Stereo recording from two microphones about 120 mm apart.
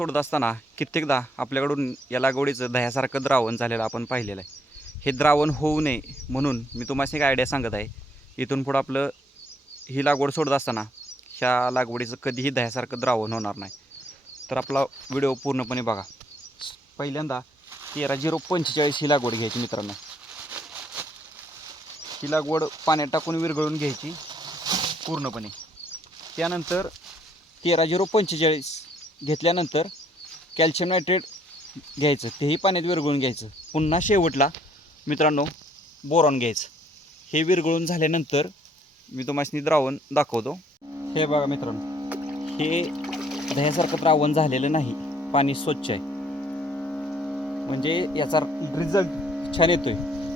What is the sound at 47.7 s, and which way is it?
Speech, 40° left (ahead or behind).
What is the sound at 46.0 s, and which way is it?
Foghorn, centre (ahead or behind).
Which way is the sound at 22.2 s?
20° left (ahead or behind).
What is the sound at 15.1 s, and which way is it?
Speech, 20° left (ahead or behind).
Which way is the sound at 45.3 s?
55° left (ahead or behind).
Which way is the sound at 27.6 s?
55° left (ahead or behind).